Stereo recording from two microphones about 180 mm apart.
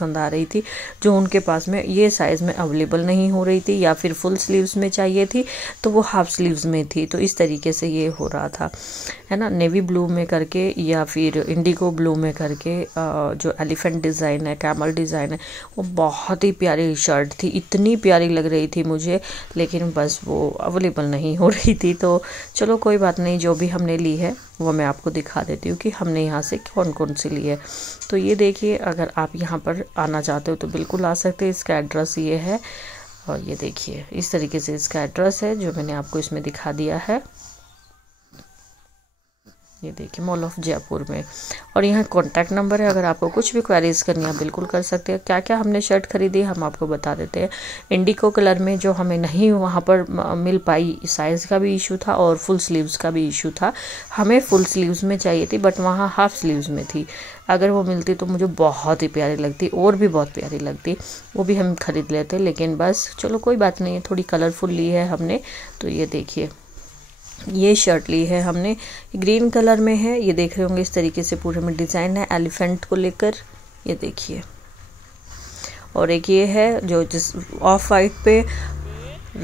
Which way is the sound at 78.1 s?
45° right (ahead or behind).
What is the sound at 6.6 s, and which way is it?
Speech, 45° right (ahead or behind).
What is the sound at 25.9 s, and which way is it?
Speech, 5° left (ahead or behind).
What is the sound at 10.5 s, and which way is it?
Speech, 40° right (ahead or behind).